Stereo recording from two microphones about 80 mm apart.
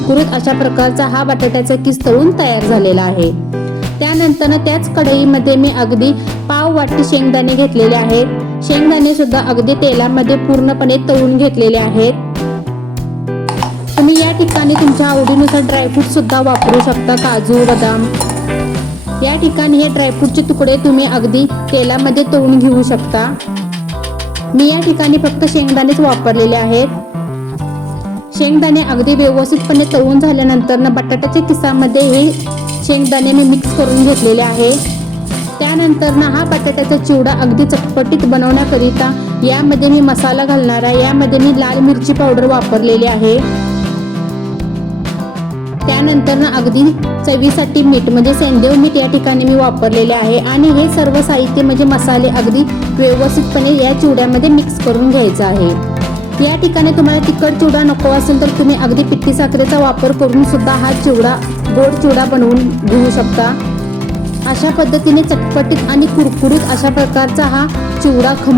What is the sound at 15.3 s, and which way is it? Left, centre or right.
Speech, left.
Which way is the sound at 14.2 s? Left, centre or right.
Left.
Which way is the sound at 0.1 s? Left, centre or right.
Left.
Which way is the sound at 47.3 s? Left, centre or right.
Left.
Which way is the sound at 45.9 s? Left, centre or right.
Left.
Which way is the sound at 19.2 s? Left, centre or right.
Left.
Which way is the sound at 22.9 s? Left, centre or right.
Left.